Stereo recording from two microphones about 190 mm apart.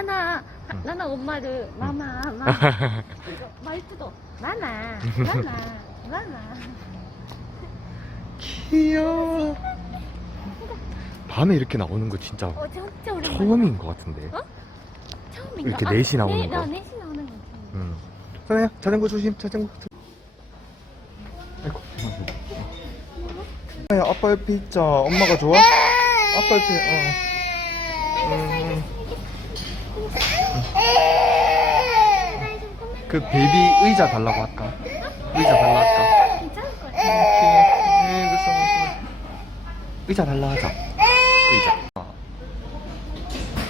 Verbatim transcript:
나나 나나 엄마를 마마 마마 말투도 나나 나나 나나 귀여워. 밤에 이렇게 나오는 거 진짜 어, 진짜 오랜만이야. 처음인 것 같은데. 어? 처음인가? 이렇게 아, 넷이 나오는 네, 거. 네, 넷이 나오는 거. 응. 선아야 자전거 조심. 자전거. 아이고. 선아야 아빠 옆에 있자. 엄마가 좋아? 아빠 옆에. 어. 음. 그 베이비 의자 달라고 할까? 의자 달라 할까? 괜찮을 것 같아. 오케이. 의자 달라 하자. 의자.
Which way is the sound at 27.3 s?
35° left (ahead or behind).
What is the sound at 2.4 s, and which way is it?
Speech, 10° right (ahead or behind).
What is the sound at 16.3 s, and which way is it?
Speech, 5° left (ahead or behind).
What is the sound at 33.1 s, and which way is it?
Speech, 5° right (ahead or behind).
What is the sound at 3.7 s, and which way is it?
Speech, 15° left (ahead or behind).